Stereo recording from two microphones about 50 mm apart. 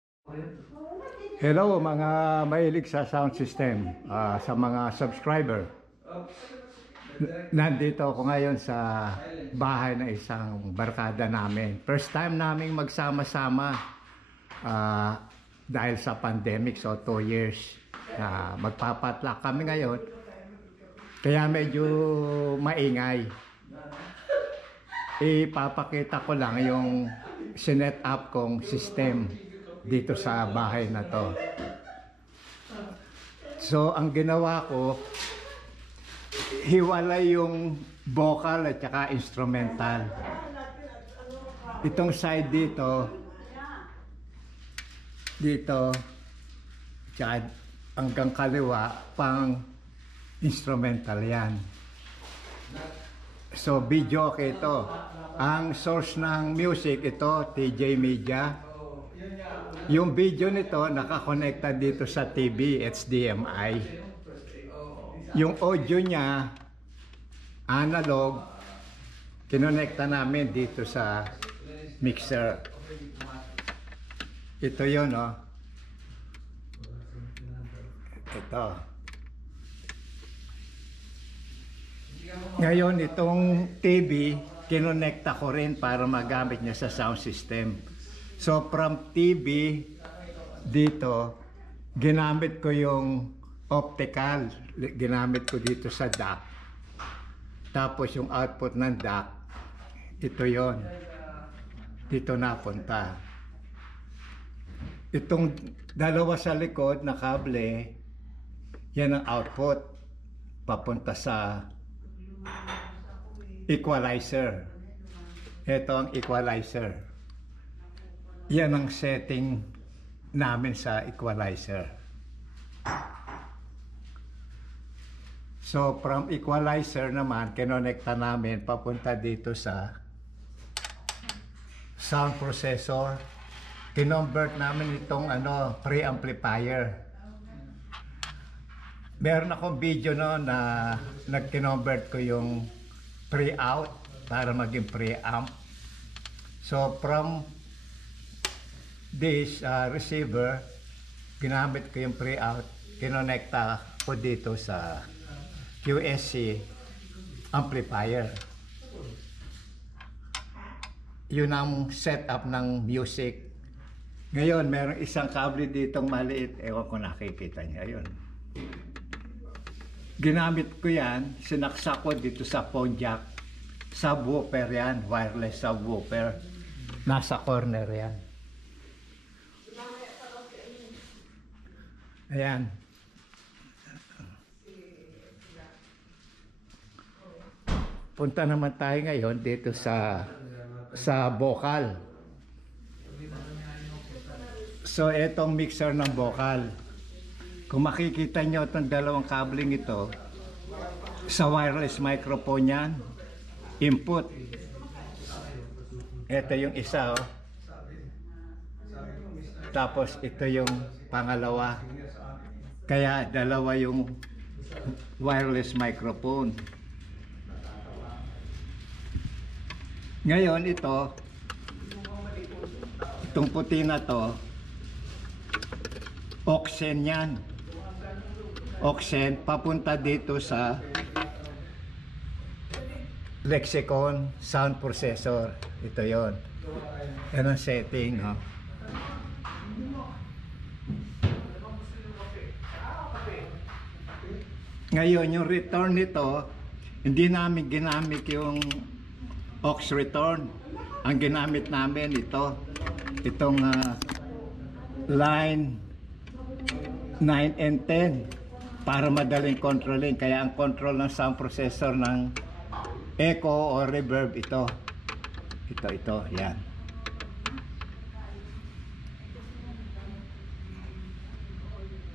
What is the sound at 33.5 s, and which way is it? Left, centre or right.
A man's voice, right.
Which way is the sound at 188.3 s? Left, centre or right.
Right.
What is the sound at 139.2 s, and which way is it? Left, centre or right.
A man's voice, left.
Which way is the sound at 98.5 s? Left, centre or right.
Left.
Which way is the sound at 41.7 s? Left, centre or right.
Left.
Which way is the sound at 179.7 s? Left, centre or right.
Centre.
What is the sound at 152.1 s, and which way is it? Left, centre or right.
Speech, centre.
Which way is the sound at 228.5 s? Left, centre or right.
Centre.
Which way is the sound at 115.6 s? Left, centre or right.
Left.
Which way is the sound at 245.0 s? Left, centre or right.
Left.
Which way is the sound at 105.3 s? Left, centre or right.
Centre.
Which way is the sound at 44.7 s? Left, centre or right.
Centre.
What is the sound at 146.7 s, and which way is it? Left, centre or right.
Speech, left.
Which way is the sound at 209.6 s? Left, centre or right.
Centre.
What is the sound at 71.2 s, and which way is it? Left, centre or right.
Speech, centre.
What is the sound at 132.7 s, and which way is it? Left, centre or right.
Speech, left.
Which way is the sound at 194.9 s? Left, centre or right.
Centre.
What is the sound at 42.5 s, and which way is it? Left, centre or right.
Speech, left.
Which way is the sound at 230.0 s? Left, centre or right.
Centre.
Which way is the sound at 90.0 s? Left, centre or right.
Centre.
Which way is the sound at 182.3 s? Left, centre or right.
Left.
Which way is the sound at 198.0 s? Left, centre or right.
Centre.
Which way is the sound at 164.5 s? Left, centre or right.
Centre.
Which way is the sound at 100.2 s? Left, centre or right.
Left.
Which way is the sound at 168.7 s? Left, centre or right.
Centre.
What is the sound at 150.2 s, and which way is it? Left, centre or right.
Speech, centre.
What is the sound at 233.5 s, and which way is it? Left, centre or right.
Speech, left.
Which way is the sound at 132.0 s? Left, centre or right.
Left.